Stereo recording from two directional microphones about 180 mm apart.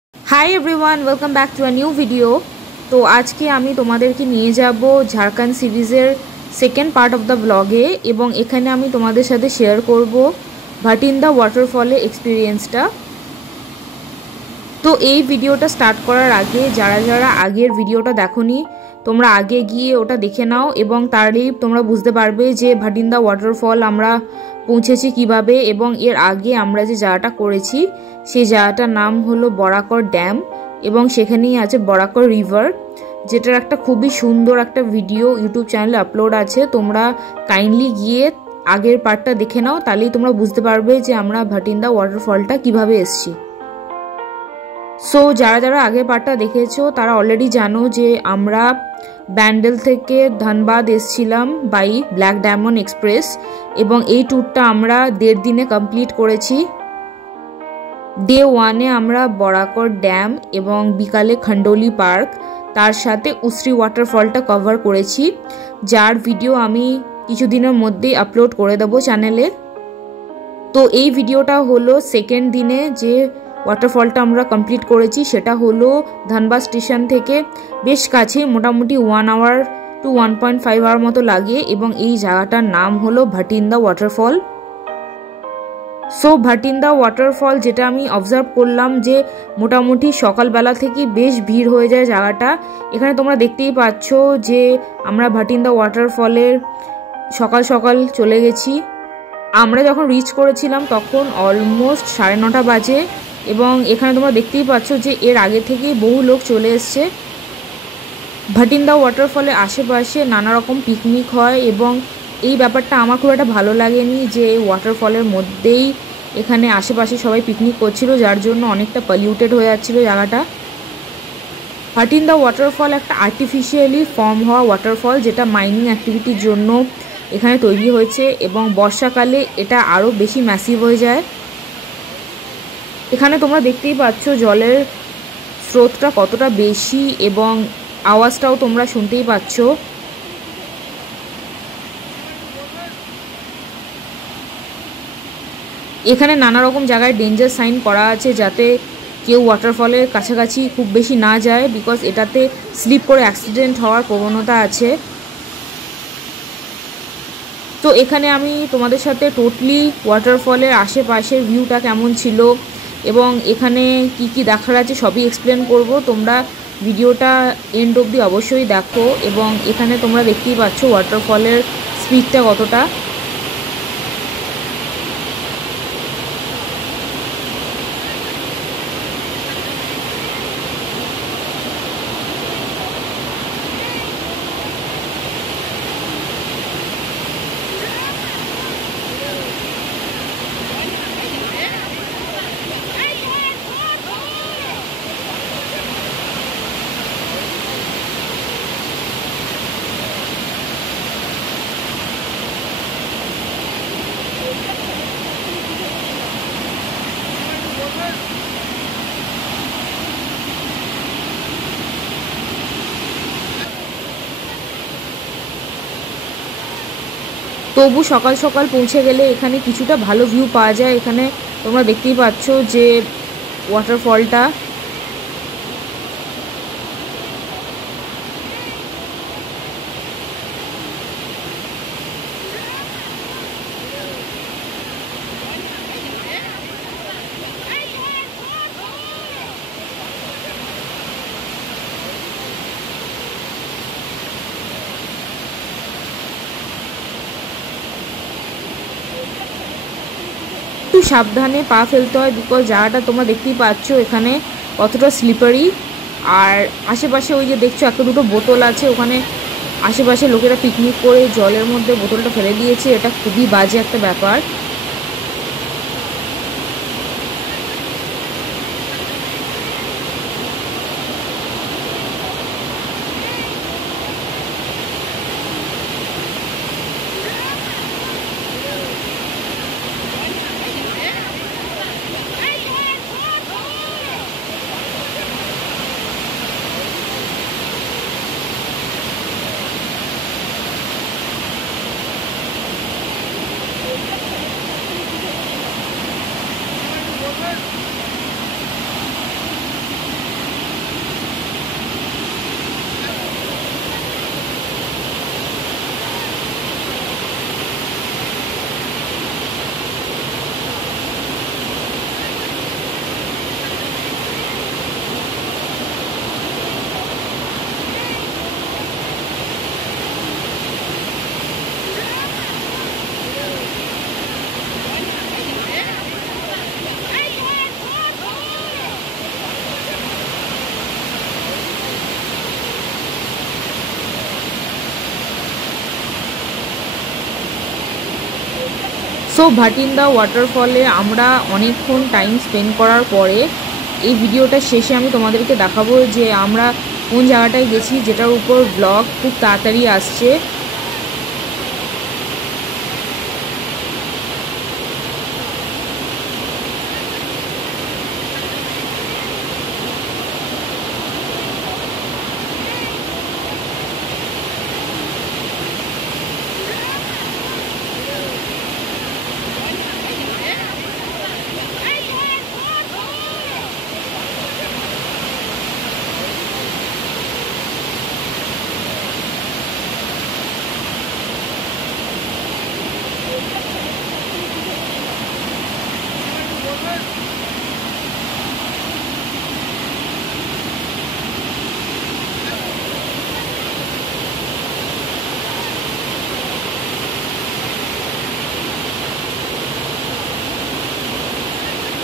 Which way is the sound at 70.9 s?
20° right (ahead or behind).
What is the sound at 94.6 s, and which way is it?
Speech, 15° right (ahead or behind).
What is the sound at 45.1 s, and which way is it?
A woman's voice, 20° right (ahead or behind).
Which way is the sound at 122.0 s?
20° right (ahead or behind).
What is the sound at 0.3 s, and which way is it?
Speech, 20° right (ahead or behind).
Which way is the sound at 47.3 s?
20° right (ahead or behind).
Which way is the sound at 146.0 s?
20° right (ahead or behind).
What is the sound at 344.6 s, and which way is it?
Speech, 20° right (ahead or behind).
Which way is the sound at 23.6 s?
15° right (ahead or behind).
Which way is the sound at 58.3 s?
20° right (ahead or behind).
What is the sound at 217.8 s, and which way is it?
Speech, 20° right (ahead or behind).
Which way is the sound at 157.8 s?
20° right (ahead or behind).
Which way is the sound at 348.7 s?
20° right (ahead or behind).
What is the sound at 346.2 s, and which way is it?
Speech, 20° right (ahead or behind).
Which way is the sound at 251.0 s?
20° right (ahead or behind).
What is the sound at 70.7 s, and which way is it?
Speech, 15° right (ahead or behind).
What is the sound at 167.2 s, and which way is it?
Speech, 20° right (ahead or behind).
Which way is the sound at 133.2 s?
15° right (ahead or behind).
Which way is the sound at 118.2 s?
20° right (ahead or behind).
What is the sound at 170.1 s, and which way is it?
Speech, 20° right (ahead or behind).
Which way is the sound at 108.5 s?
20° right (ahead or behind).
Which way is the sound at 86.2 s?
15° right (ahead or behind).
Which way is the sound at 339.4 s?
20° right (ahead or behind).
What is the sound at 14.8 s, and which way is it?
Speech, 15° right (ahead or behind).